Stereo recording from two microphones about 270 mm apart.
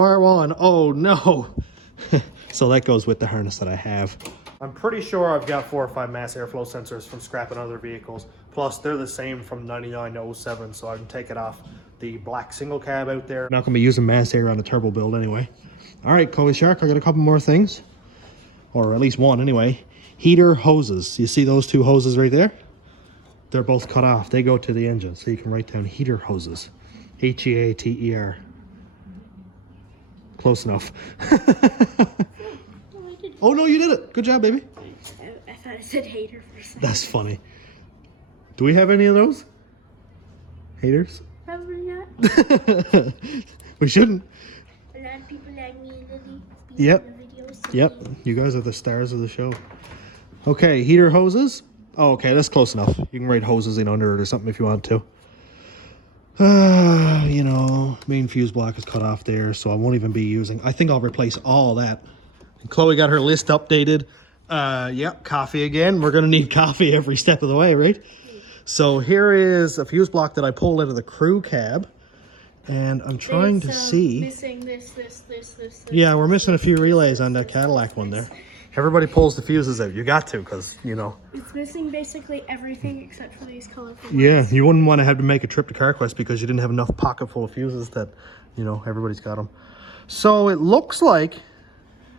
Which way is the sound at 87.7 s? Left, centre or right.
Right.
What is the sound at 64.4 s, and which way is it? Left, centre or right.
Speech, centre.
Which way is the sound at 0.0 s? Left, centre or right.
Centre.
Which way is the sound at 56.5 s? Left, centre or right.
Left.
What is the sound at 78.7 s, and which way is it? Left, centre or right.
A man's voice, centre.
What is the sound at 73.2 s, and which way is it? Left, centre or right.
A woman's voice, right.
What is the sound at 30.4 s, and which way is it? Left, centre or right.
Speech, right.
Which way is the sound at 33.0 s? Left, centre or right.
Right.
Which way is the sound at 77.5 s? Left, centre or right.
Right.